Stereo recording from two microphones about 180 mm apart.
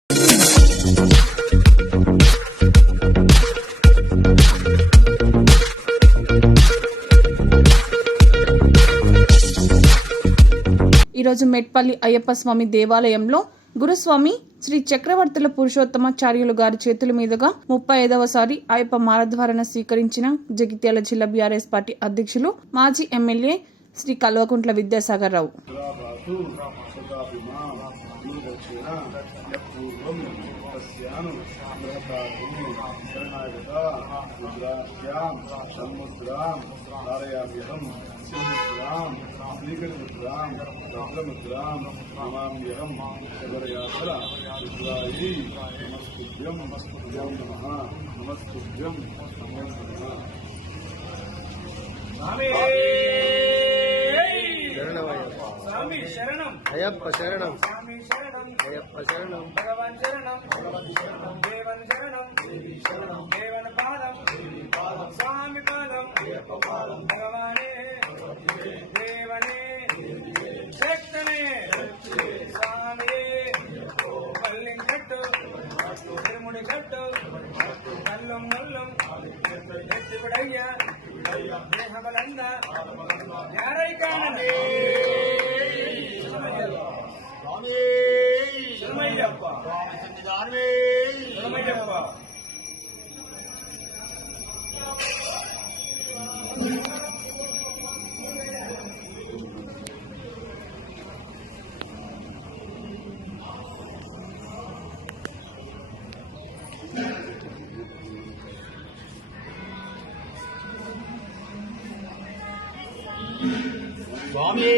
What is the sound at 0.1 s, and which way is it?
Music, centre (ahead or behind).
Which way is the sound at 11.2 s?
20° right (ahead or behind).